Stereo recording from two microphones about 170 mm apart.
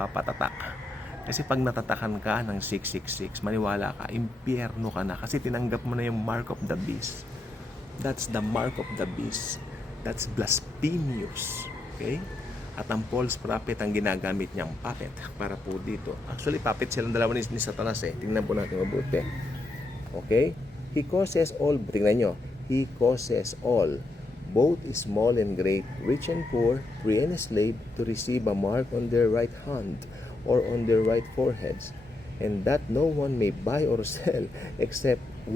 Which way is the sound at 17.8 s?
10° right (ahead or behind).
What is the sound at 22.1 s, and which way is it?
Speech, 15° left (ahead or behind).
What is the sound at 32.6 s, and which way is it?
Speech, 15° left (ahead or behind).